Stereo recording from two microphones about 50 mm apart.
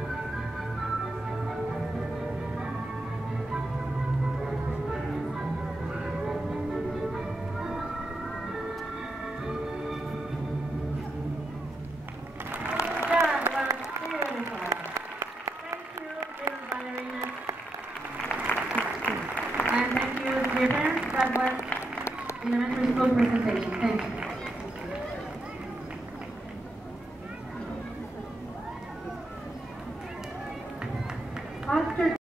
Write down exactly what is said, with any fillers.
That was elementary school presentation. Thank you. After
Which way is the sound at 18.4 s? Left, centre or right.
Left.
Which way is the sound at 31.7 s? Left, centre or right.
Centre.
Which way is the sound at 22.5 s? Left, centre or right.
Centre.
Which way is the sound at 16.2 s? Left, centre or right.
Right.